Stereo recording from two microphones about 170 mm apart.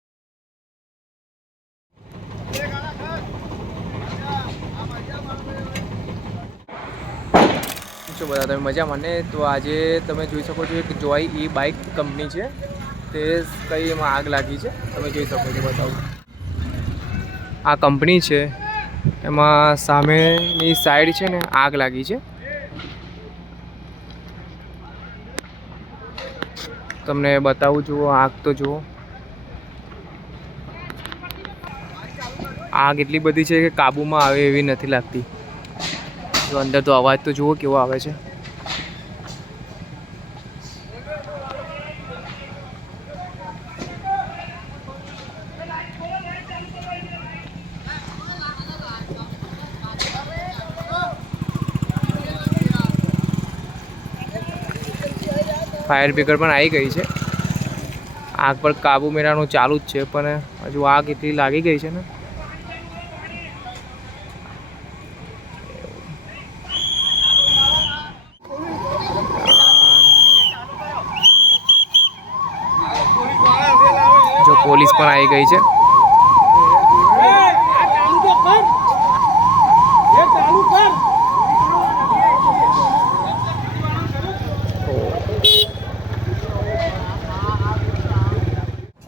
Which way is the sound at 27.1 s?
Centre (ahead or behind).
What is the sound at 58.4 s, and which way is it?
Speech, centre (ahead or behind).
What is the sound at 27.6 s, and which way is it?
Speech, 10° left (ahead or behind).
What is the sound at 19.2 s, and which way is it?
Speech, 10° left (ahead or behind).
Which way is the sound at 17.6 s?
5° right (ahead or behind).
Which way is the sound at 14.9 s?
60° right (ahead or behind).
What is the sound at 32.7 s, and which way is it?
Speech, 10° right (ahead or behind).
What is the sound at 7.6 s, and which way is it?
Speech, centre (ahead or behind).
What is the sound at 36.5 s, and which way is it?
Speech, centre (ahead or behind).